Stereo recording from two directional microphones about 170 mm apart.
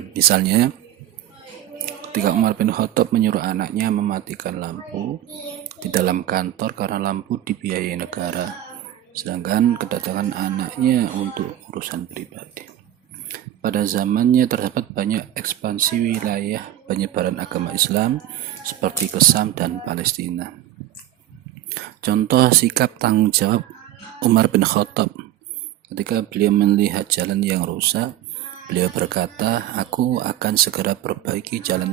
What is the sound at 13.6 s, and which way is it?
Speech, 60° right (ahead or behind).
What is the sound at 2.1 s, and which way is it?
Speech, 60° right (ahead or behind).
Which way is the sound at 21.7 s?
60° right (ahead or behind).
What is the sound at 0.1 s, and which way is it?
Speech, 65° right (ahead or behind).